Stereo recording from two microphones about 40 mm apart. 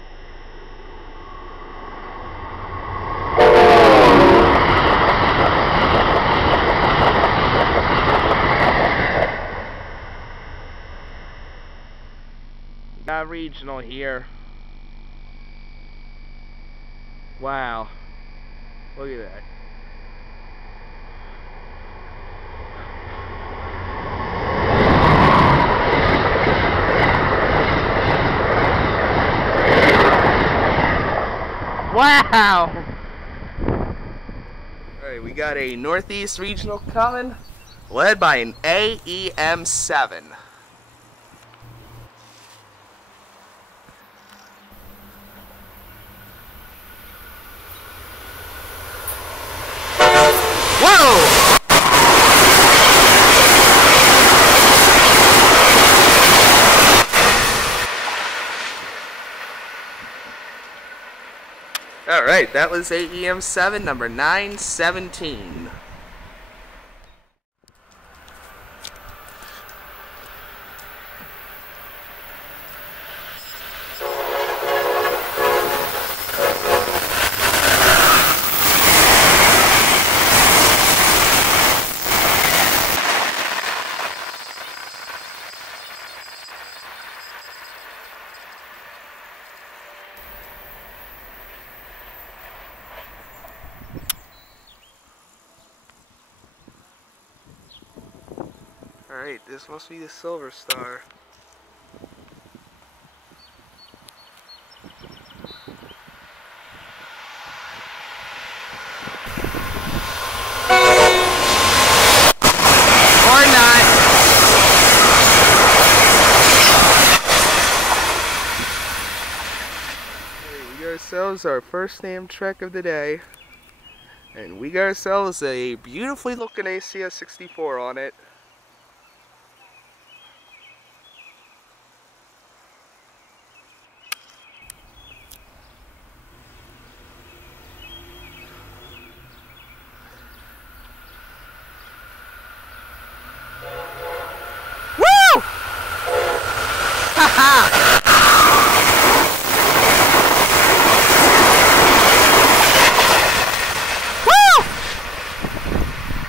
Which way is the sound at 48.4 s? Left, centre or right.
Centre.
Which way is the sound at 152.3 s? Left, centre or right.
Left.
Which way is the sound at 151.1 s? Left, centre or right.
Left.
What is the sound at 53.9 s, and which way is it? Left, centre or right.
Train, left.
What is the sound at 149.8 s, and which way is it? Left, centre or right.
Train, left.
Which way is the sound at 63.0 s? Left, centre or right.
Centre.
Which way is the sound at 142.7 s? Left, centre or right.
Centre.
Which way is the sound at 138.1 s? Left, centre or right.
Left.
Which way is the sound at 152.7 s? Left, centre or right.
Centre.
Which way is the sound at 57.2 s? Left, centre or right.
Centre.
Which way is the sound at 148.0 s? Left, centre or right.
Left.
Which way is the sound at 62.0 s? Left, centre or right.
Centre.